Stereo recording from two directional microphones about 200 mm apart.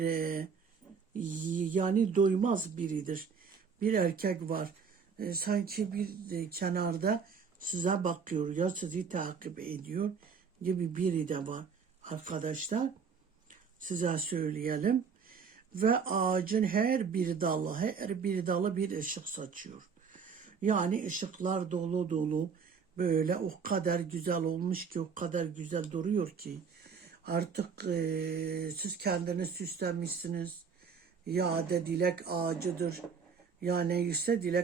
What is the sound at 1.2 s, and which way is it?
Speech, 40° right (ahead or behind).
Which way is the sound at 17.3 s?
45° right (ahead or behind).